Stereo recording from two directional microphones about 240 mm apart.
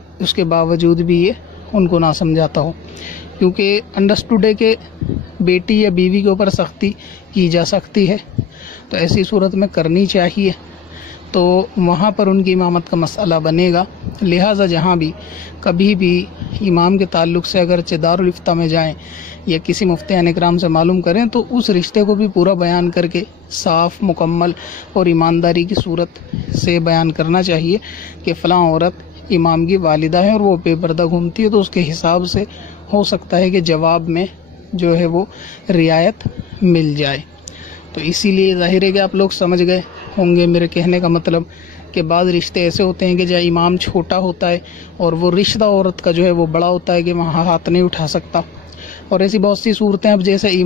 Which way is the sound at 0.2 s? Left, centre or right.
Left.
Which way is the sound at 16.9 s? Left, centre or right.
Left.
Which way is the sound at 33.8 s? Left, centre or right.
Left.